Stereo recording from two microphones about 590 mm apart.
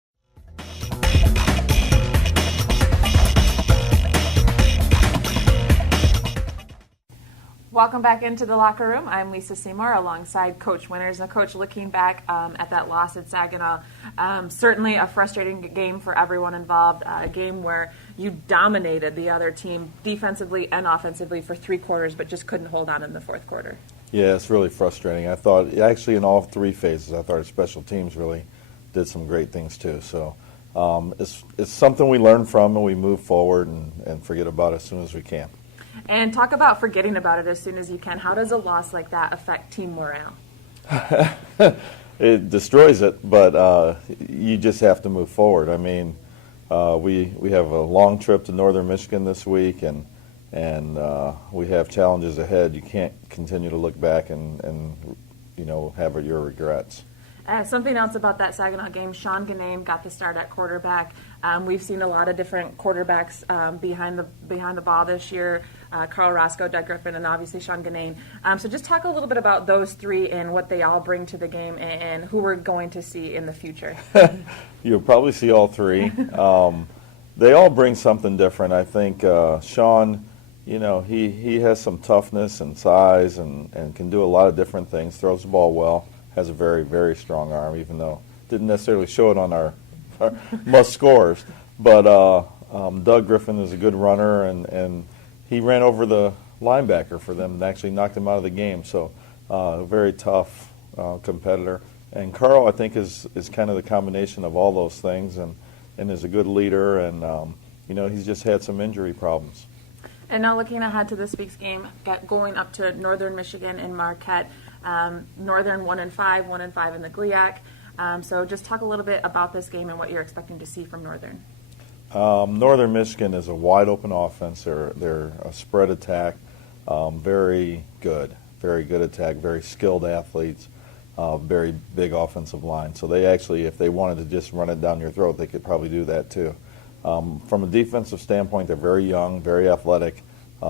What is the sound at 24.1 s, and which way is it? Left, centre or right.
Speech, left.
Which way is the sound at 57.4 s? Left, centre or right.
Right.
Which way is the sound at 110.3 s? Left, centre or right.
Right.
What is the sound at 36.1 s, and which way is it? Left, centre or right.
A woman's voice, right.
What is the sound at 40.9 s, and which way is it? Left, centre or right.
Speech, left.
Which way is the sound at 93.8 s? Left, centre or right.
Left.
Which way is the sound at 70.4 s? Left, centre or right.
Centre.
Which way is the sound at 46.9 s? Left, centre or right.
Left.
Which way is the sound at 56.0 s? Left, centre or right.
Left.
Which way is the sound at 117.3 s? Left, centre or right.
Right.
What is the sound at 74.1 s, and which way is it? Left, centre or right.
Speech, left.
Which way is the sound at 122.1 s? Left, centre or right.
Left.